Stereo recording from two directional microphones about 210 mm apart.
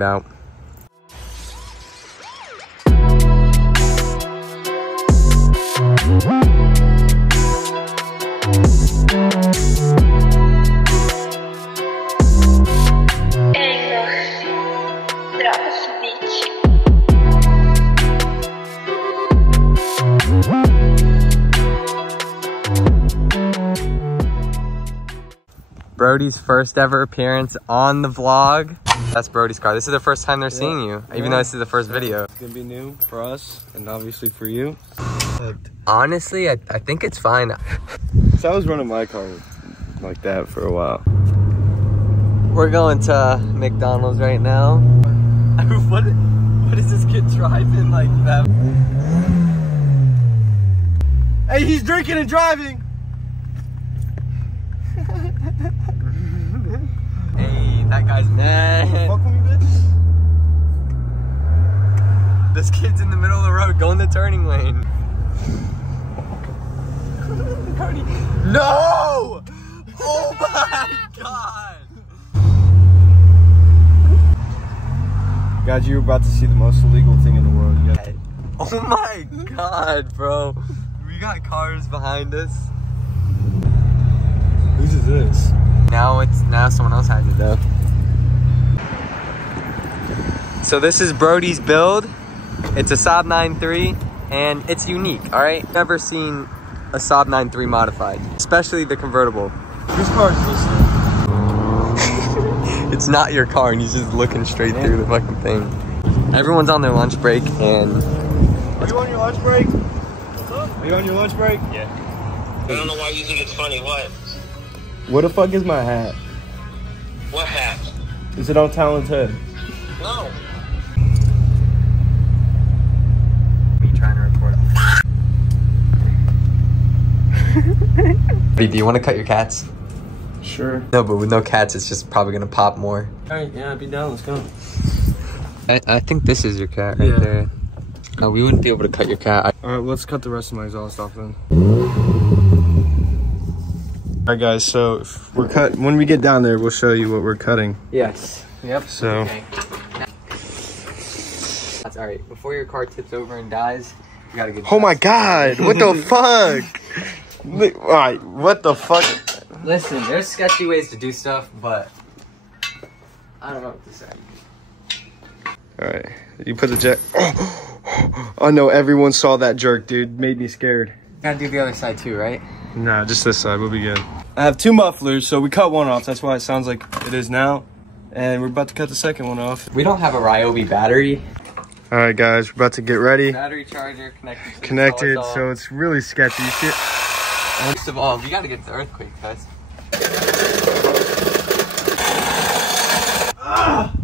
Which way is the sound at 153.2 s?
20° right (ahead or behind).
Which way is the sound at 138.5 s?
35° right (ahead or behind).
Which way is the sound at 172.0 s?
Centre (ahead or behind).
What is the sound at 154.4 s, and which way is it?
Speech, 10° right (ahead or behind).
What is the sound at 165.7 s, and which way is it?
Speech, 10° right (ahead or behind).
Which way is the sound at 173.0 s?
10° right (ahead or behind).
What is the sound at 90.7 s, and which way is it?
Speech, 5° right (ahead or behind).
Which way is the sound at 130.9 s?
15° right (ahead or behind).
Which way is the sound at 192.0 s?
Centre (ahead or behind).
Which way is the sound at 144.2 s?
5° right (ahead or behind).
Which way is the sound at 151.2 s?
20° right (ahead or behind).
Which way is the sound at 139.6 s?
Centre (ahead or behind).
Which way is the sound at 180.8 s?
Centre (ahead or behind).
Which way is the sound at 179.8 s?
25° right (ahead or behind).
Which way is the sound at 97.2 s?
20° right (ahead or behind).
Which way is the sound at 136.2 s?
20° right (ahead or behind).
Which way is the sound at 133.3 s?
5° right (ahead or behind).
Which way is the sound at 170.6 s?
30° left (ahead or behind).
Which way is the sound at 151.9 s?
Centre (ahead or behind).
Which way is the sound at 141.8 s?
Centre (ahead or behind).